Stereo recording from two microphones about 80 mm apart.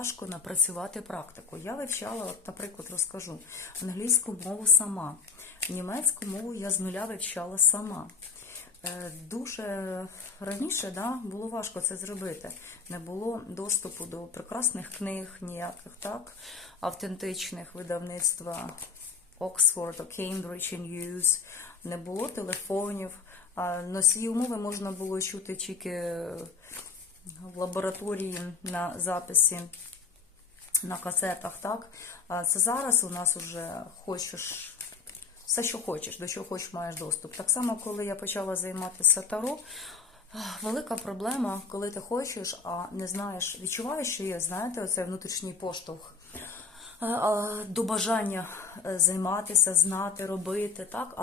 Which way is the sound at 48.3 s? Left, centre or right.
Left.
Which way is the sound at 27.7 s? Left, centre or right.
Left.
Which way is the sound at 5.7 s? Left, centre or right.
Left.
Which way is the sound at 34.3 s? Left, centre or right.
Left.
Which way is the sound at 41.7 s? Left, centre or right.
Left.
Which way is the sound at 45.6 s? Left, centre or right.
Left.